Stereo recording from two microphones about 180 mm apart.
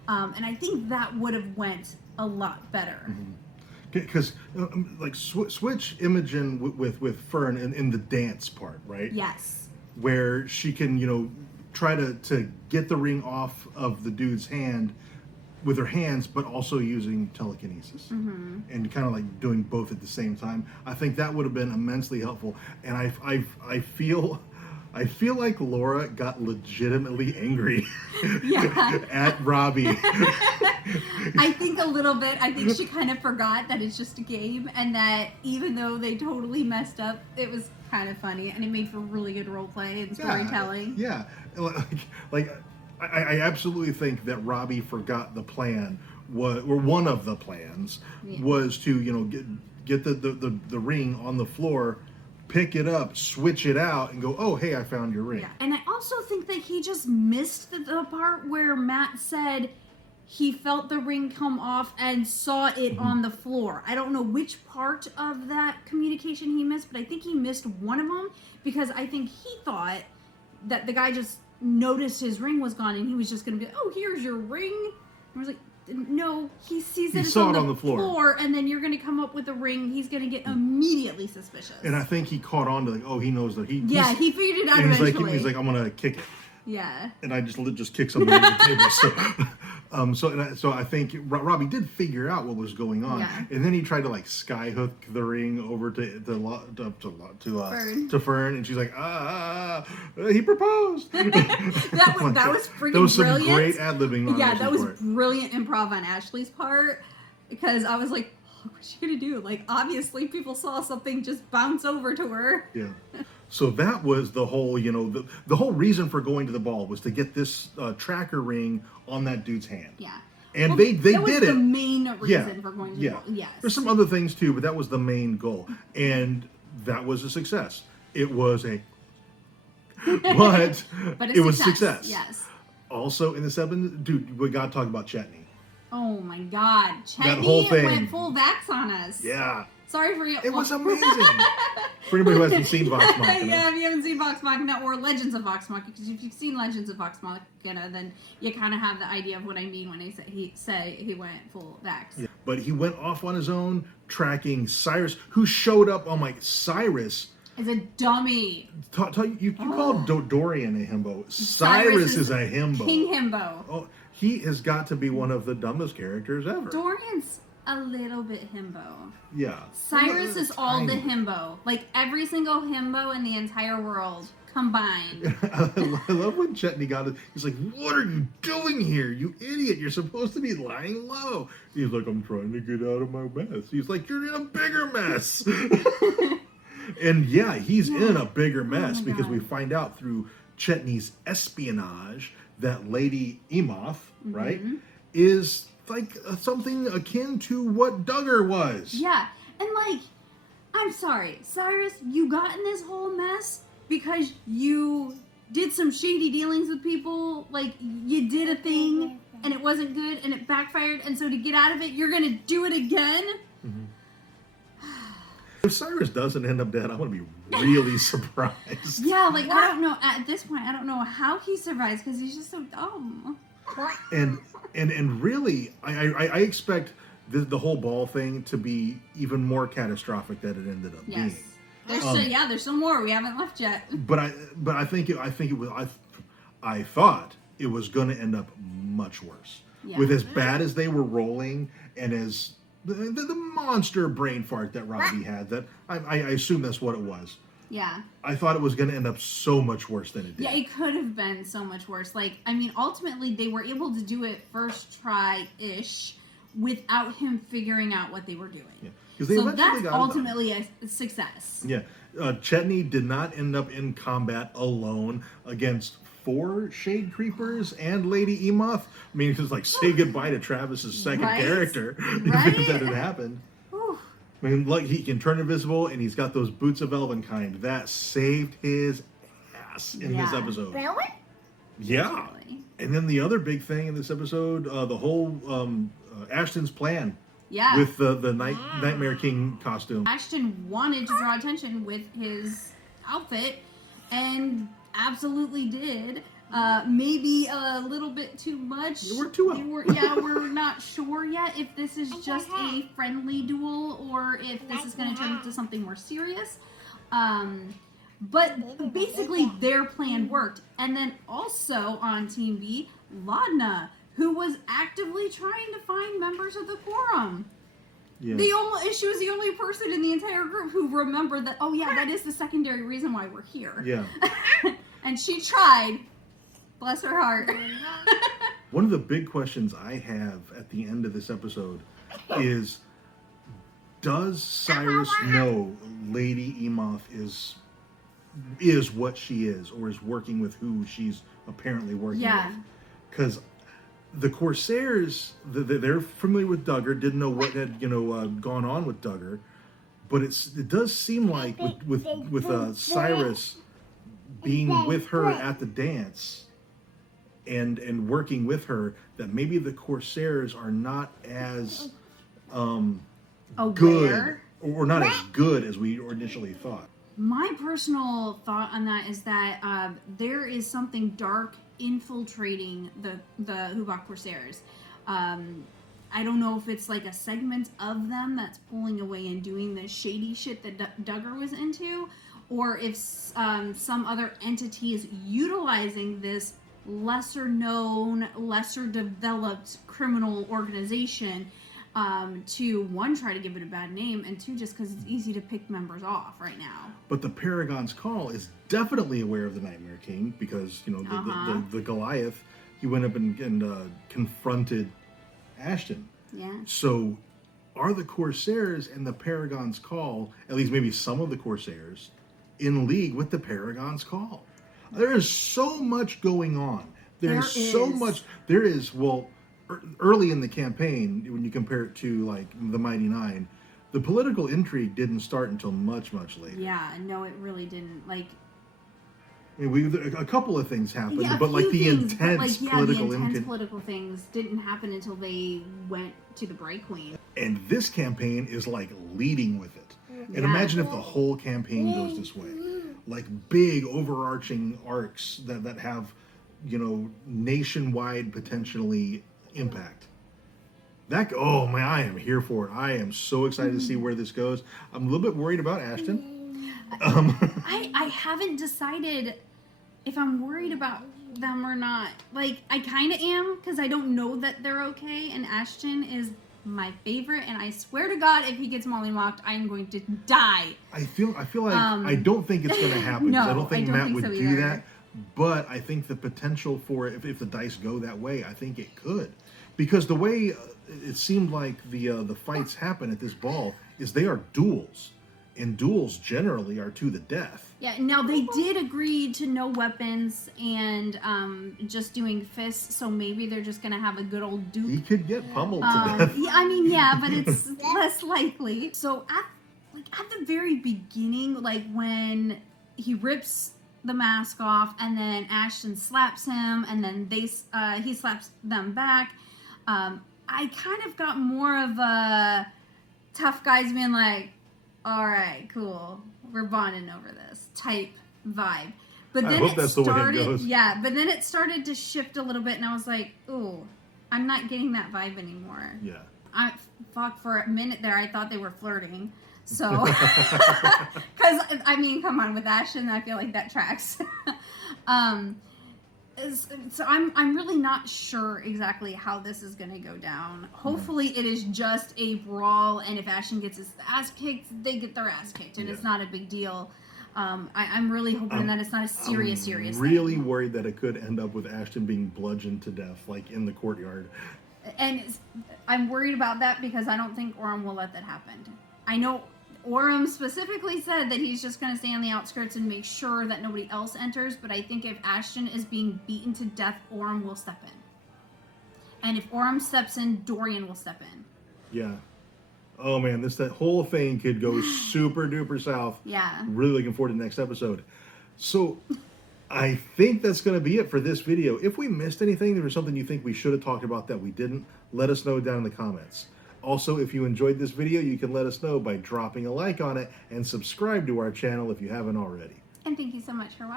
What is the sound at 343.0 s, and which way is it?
Speech, 5° left (ahead or behind).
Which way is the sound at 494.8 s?
10° left (ahead or behind).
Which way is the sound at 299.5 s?
20° right (ahead or behind).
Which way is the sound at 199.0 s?
25° right (ahead or behind).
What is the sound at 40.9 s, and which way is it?
Speech, 5° left (ahead or behind).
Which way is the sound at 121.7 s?
25° right (ahead or behind).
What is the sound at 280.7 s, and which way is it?
Speech, 10° right (ahead or behind).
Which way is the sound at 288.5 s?
10° right (ahead or behind).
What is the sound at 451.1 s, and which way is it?
Speech, 5° left (ahead or behind).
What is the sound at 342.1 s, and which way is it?
A woman's voice, 20° right (ahead or behind).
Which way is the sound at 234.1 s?
5° left (ahead or behind).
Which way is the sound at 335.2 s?
10° right (ahead or behind).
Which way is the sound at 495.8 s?
15° right (ahead or behind).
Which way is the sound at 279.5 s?
5° left (ahead or behind).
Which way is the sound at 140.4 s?
10° left (ahead or behind).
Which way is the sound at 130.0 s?
10° left (ahead or behind).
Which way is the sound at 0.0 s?
20° right (ahead or behind).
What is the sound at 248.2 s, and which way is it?
Speech, 5° left (ahead or behind).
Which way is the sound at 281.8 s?
10° left (ahead or behind).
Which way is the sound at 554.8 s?
20° right (ahead or behind).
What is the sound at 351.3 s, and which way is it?
Speech, 10° right (ahead or behind).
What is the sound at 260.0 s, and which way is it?
Speech, 20° right (ahead or behind).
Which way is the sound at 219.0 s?
25° right (ahead or behind).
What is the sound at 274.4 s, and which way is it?
A man's voice, 10° left (ahead or behind).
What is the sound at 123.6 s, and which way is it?
Speech, 5° left (ahead or behind).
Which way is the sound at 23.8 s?
10° left (ahead or behind).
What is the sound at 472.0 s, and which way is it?
Speech, 5° left (ahead or behind).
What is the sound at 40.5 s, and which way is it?
A woman's voice, 20° right (ahead or behind).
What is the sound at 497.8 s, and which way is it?
Speech, 30° right (ahead or behind).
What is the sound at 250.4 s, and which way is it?
Speech, 25° right (ahead or behind).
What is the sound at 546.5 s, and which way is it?
A woman's voice, 20° right (ahead or behind).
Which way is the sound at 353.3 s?
10° left (ahead or behind).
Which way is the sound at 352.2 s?
10° left (ahead or behind).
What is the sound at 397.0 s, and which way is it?
Speech, 10° left (ahead or behind).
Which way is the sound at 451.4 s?
10° left (ahead or behind).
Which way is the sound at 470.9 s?
10° left (ahead or behind).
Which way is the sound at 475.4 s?
10° left (ahead or behind).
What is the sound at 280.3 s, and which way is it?
A man's voice, 10° left (ahead or behind).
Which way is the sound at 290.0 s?
20° right (ahead or behind).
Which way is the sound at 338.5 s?
5° left (ahead or behind).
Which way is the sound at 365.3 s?
5° left (ahead or behind).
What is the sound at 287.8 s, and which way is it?
A man's voice, 10° left (ahead or behind).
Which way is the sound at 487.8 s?
20° right (ahead or behind).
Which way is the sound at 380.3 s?
20° right (ahead or behind).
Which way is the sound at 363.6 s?
15° right (ahead or behind).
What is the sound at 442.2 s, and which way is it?
Speech, 5° left (ahead or behind).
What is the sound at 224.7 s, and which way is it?
Speech, 10° left (ahead or behind).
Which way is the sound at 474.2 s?
20° right (ahead or behind).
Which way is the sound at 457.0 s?
5° left (ahead or behind).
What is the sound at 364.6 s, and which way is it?
Speech, centre (ahead or behind).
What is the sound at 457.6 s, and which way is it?
A woman's voice, 20° right (ahead or behind).